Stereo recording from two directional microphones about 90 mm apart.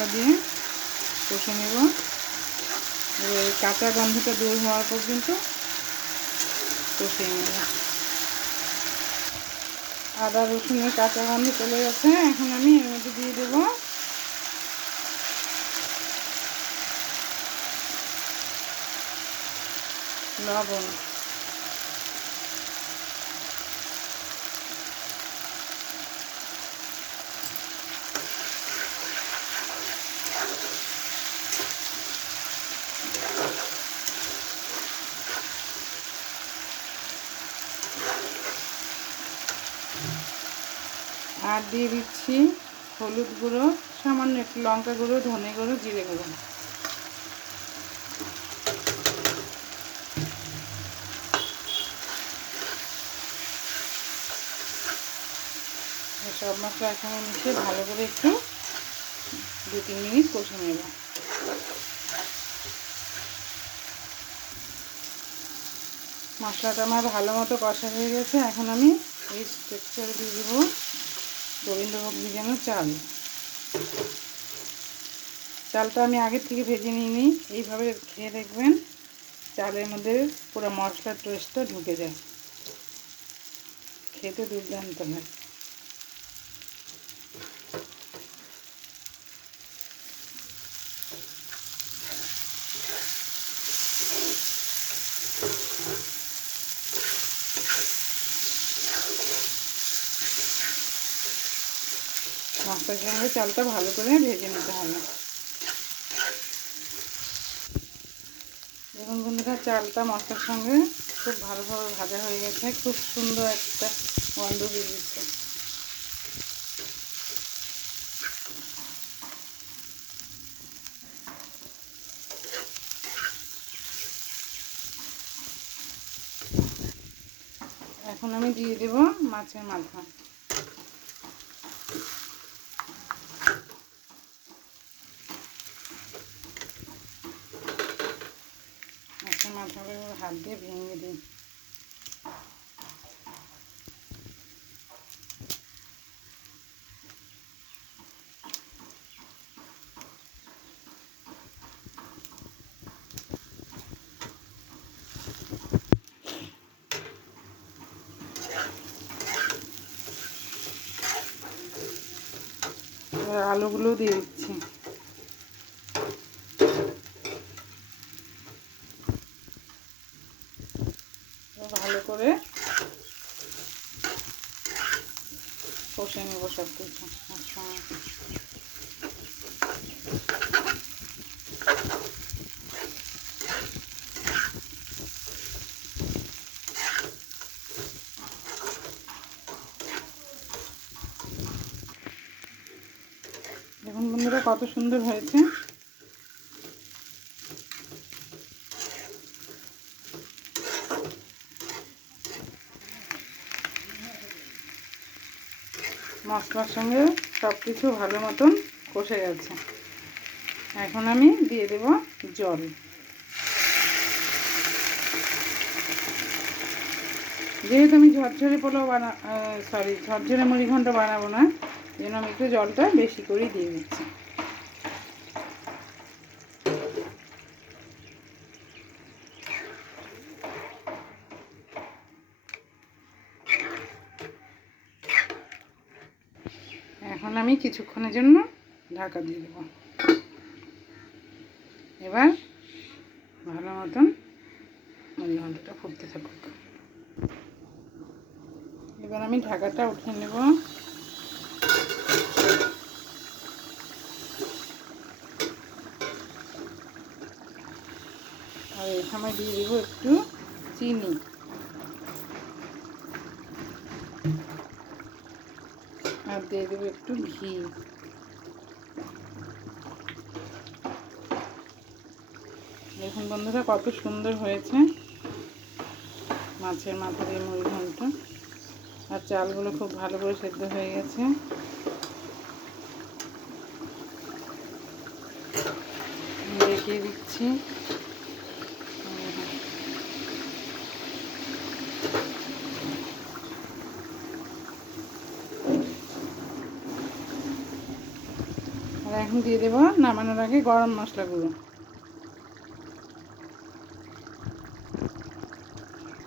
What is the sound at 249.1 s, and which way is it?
Speech, 15° right (ahead or behind).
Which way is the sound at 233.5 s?
55° right (ahead or behind).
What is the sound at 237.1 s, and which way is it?
Speech, 5° right (ahead or behind).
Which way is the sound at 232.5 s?
35° right (ahead or behind).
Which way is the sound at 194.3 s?
30° right (ahead or behind).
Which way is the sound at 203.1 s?
35° right (ahead or behind).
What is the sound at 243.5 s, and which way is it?
Speech, 5° right (ahead or behind).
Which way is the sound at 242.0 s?
20° right (ahead or behind).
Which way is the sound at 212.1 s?
30° right (ahead or behind).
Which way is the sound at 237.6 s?
20° right (ahead or behind).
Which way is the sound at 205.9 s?
35° right (ahead or behind).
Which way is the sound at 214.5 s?
20° right (ahead or behind).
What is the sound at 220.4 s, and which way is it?
Speech, 35° right (ahead or behind).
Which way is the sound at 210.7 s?
25° right (ahead or behind).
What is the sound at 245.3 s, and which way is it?
Speech, centre (ahead or behind).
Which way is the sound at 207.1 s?
30° right (ahead or behind).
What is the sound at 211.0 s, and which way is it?
Speech, 35° right (ahead or behind).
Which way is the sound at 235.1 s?
55° right (ahead or behind).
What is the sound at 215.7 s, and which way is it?
Sewing machine, 20° right (ahead or behind).